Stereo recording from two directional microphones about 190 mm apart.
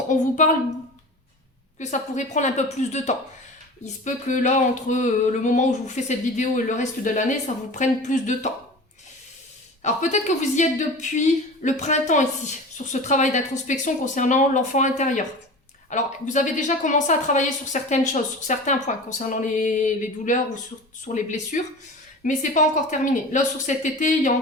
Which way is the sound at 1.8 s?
40° left (ahead or behind).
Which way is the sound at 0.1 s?
40° left (ahead or behind).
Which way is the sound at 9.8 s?
40° left (ahead or behind).